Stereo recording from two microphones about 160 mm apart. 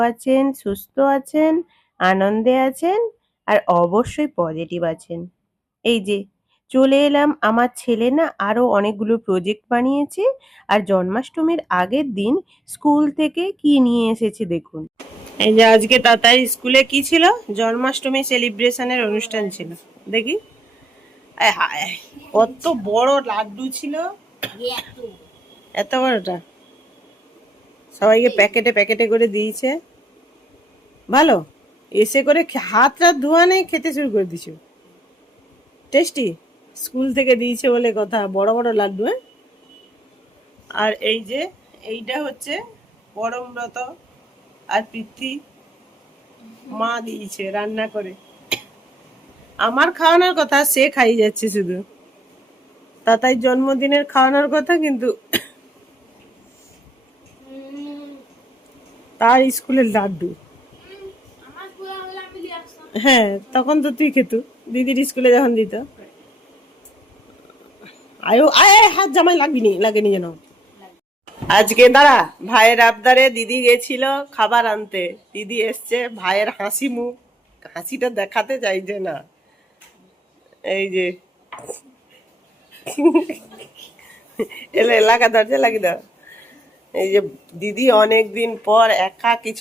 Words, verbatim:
আছেন, সুস্থ আছেন, আনন্দে আছেন আর অবশ্যই পজিটিভ আছেন। এই যে চলে এলাম, আমার ছেলে না আরও অনেকগুলো প্রজেক্ট বানিয়েছে আর জন্মাষ্টমীর আগের দিন স্কুল থেকে কি নিয়ে এসেছে দেখুন। এই যে আজকে তাতার স্কুলে কি ছিল, জন্মাষ্টমী সেলিব্রেশনের অনুষ্ঠান ছিল। দেখি কত বড় লাড্ডু ছিল, এত বড়টা, সবাইকে প্যাকেটে প্যাকেটে করে দিয়েছে। ভালো, এসে করে হাত রাত ধোয়া নেই, খেতে শুরু করে দিছো। টেস্টি, স্কুল থেকে দিয়েছে বলে কথা, বড় বড় লাড্ডু। হ্যাঁ, আর এই যে এইটা হচ্ছে পরমব্রত আর পৃথ্বী মা দিয়েছে রান্না করে। আমার খাওয়ানোর কথা, সে খাই যাচ্ছে শুধু। তাতাই জন্মদিনের খাওয়ানোর কথা, কিন্তু তার স্কুলের লাড্ডু। হ্যাঁ, তখন তো তুই খেতু, দিদির স্কুলে যখন দিত। আয়ো আয়, হাত জামাই লাগবিনি, লাগেনি যেন। আজকে দাঁড়া, ভাইয়ের আবদারে দিদি গেছিল খাবার আনতে, দিদি এসছে, ভাইয়ের হাসি মুখ, হাসিটা দেখাতে চাইছে না। এই যে এলে লাগা দরজা লাগিয়ে দাও। এই যে দিদি অনেকদিন পর একা কিছু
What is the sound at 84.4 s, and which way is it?
Speech, 5° left (ahead or behind).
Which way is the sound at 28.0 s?
15° left (ahead or behind).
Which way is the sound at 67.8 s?
35° left (ahead or behind).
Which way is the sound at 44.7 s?
Centre (ahead or behind).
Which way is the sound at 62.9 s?
35° left (ahead or behind).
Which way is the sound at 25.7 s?
15° left (ahead or behind).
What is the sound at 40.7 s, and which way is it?
Speech, 15° left (ahead or behind).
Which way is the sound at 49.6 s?
Centre (ahead or behind).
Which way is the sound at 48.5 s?
5° right (ahead or behind).